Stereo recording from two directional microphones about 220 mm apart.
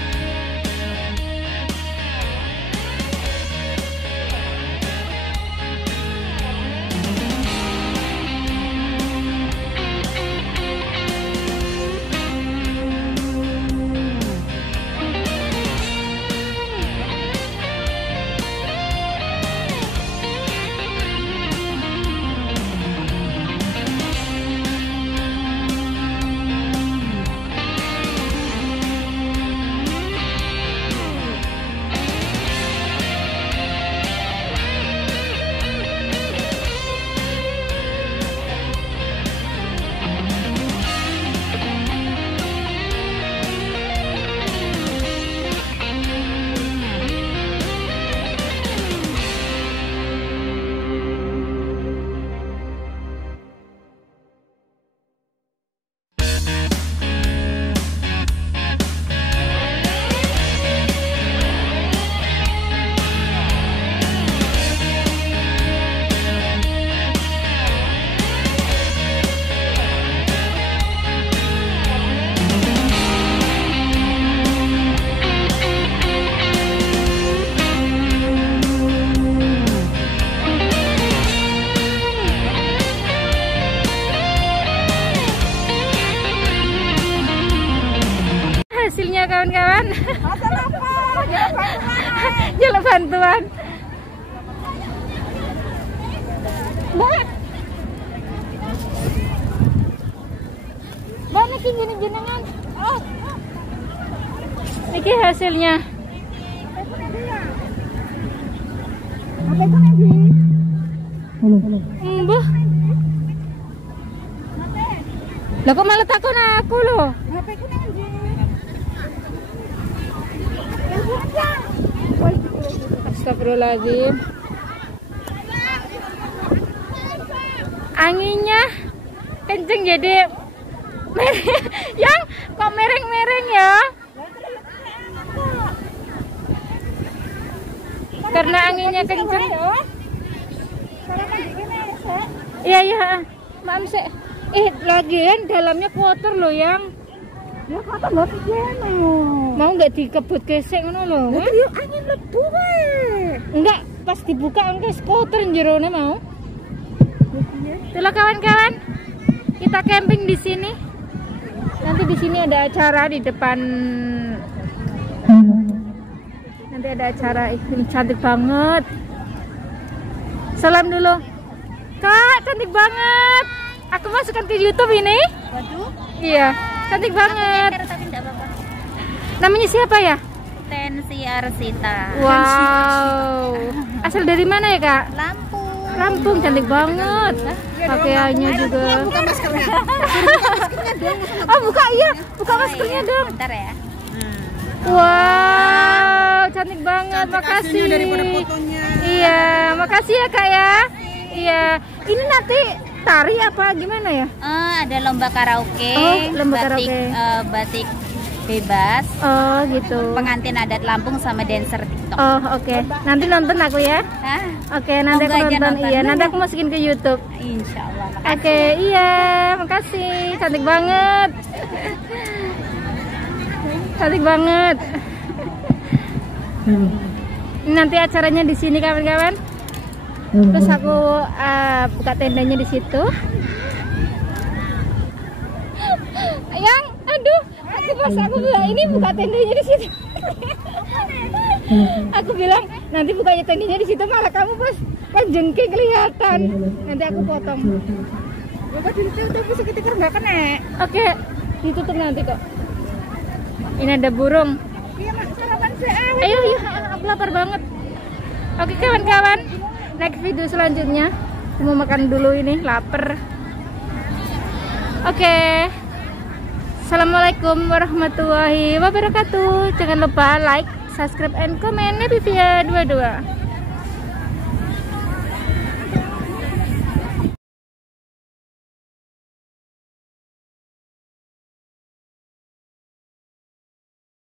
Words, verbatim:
Hasilnya kawan-kawan, jalur bantuan. Mbak, Mbak niki gini-ginengan. Oh, niki hasilnya. Mbah, lah kok malah takon aku loh. Astagfirullahaladzim. Anginnya kenceng jadi yang kok mereng-mereng ya. Karena anginnya kenceng. Iya iya, maaf sih. Eh lagian dalamnya kotor loh yang. Ya kotor loh gimana? Mau nggak dikebut gesek ngono loh? Yuk angin lebu wae. Enggak, pas dibuka angkes kotor jerone mau. Itulah kawan-kawan, kita camping di sini. Nanti di sini ada acara di depan. Nanti ada acara, ini cantik banget. Salam dulu, Kak, cantik banget. Aku masukkan ke YouTube ini. Waduh. Iya, cantik banget. Tapi enggak apa-apa. Namanya siapa ya? Tensi Arsita. Wow. Asal dari mana ya, Kak? Lampung. Lampung, cantik banget. Pakaiannya juga. Buka maskernya. Oh, buka iya. Buka maskernya dong. Bentar ya. Wow, cantik banget. Makasih. Iya, makasih ya, Kak ya. Iya. Ini nanti tari apa gimana ya? Uh, ada lomba karaoke. Oh, lomba batik, karaoke. Uh, batik bebas. Oh, gitu. Pengantin adat Lampung sama dancer TikTok. Oh, oke. Okay. Nanti nonton aku ya. Oke, okay, nanti aku nonton. nonton. Iya, nanti aku masukin ke YouTube. Insya Allah. Oke, okay, iya, makasih. Cantik banget. Cantik banget. Hmm. Nanti acaranya di sini kawan-kawan. Terus aku uh, buka tendanya di situ. Yang, aduh, aku pas aku bilang ini buka tendanya di situ. Aku bilang nanti bukanya tendanya di situ, malah kamu pas pas jengking kelihatan. Nanti aku potong. Bapak ditutup seketika nggak kena. Oke, ditutup nanti kok. Ini ada burung. Ayo, ayo, aku lapar banget. Oke kawan-kawan, next video selanjutnya. Aku mau makan dulu ini, lapar. Oke. Assalamualaikum warahmatullahi wabarakatuh. Jangan lupa like, subscribe, and comment Nebivia dua puluh dua.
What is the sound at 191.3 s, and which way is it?
Speech, 10° right (ahead or behind).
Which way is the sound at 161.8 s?
20° right (ahead or behind).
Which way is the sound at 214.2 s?
5° left (ahead or behind).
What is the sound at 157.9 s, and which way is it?
Speech, 5° right (ahead or behind).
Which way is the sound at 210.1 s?
Centre (ahead or behind).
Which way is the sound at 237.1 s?
20° right (ahead or behind).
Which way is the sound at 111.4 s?
30° right (ahead or behind).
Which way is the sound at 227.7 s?
5° right (ahead or behind).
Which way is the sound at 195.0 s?
5° right (ahead or behind).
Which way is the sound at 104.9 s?
10° left (ahead or behind).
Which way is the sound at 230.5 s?
20° right (ahead or behind).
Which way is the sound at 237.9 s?
25° right (ahead or behind).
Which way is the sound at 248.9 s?
55° right (ahead or behind).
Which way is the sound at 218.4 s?
5° right (ahead or behind).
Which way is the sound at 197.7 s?
55° left (ahead or behind).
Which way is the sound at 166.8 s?
10° right (ahead or behind).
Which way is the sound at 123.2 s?
30° right (ahead or behind).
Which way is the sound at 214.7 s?
10° right (ahead or behind).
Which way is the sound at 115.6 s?
20° right (ahead or behind).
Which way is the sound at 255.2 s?
40° right (ahead or behind).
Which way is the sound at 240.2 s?
30° right (ahead or behind).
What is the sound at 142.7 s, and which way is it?
Speech, 10° right (ahead or behind).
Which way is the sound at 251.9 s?
25° right (ahead or behind).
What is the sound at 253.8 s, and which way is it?
Speech, 10° right (ahead or behind).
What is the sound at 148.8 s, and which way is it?
Speech, 35° right (ahead or behind).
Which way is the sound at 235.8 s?
20° right (ahead or behind).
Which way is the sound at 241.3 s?
30° right (ahead or behind).